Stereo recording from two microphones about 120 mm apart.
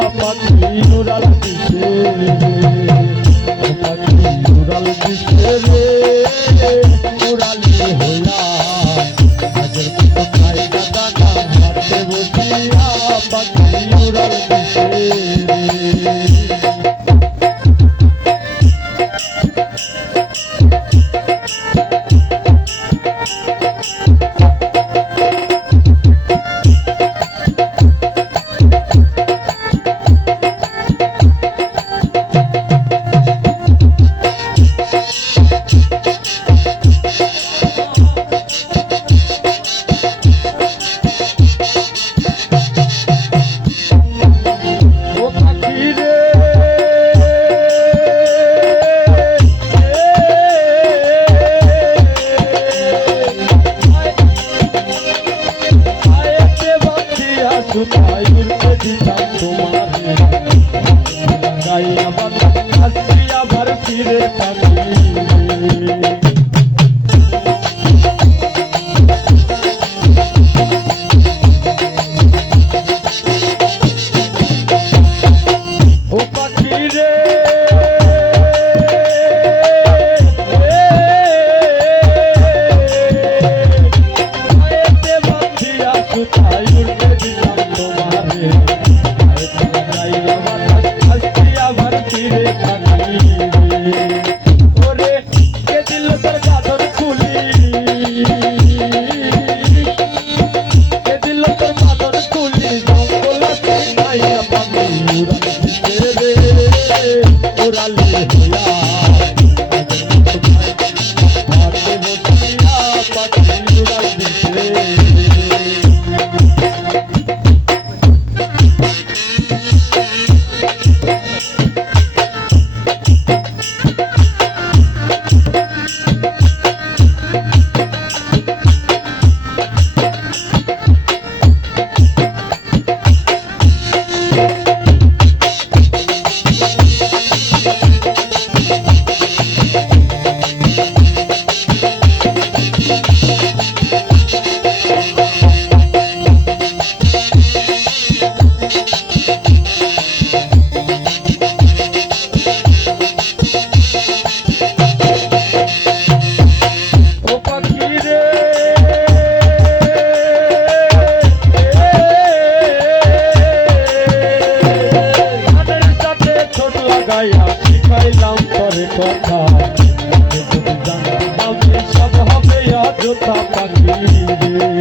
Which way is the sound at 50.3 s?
30° right (ahead or behind).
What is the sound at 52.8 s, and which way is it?
Music, 50° left (ahead or behind).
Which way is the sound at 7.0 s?
35° right (ahead or behind).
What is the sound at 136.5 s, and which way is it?
Music, 35° right (ahead or behind).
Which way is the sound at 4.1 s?
35° right (ahead or behind).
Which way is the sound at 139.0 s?
55° left (ahead or behind).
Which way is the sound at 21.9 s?
30° right (ahead or behind).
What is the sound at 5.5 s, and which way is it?
Music, 55° left (ahead or behind).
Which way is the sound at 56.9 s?
35° right (ahead or behind).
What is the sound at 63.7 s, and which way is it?
Music, 30° right (ahead or behind).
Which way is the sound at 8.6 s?
35° right (ahead or behind).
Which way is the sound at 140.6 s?
55° left (ahead or behind).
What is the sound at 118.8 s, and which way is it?
Music, 35° right (ahead or behind).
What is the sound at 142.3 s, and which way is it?
Music, 35° right (ahead or behind).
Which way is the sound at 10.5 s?
30° right (ahead or behind).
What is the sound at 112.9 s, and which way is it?
Music, 35° right (ahead or behind).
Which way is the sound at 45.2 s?
30° right (ahead or behind).